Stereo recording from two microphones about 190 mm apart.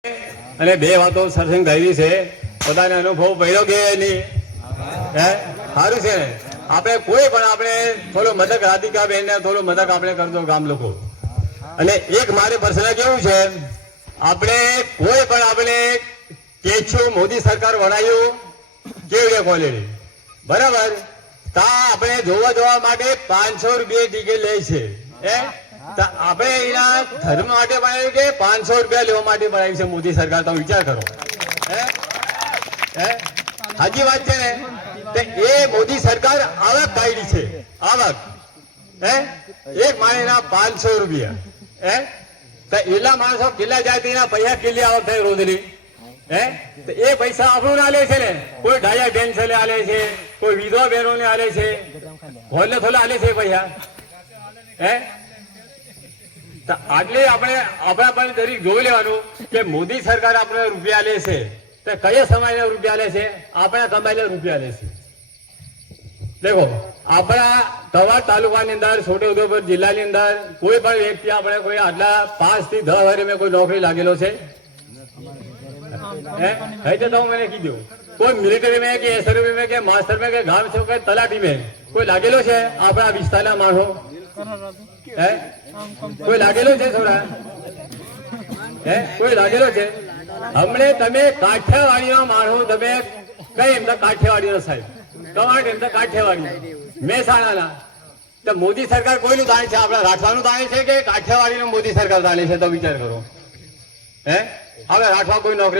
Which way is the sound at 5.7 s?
55° right (ahead or behind).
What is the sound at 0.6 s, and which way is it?
A man's voice, 60° right (ahead or behind).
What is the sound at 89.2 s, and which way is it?
A man's voice, 55° right (ahead or behind).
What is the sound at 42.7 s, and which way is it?
A man's voice, 65° right (ahead or behind).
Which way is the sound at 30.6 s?
60° right (ahead or behind).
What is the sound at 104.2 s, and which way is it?
A man's voice, 60° right (ahead or behind).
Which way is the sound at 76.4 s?
55° right (ahead or behind).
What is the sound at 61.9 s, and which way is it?
A man's voice, 55° right (ahead or behind).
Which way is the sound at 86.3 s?
55° right (ahead or behind).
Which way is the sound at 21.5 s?
60° right (ahead or behind).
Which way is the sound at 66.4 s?
55° right (ahead or behind).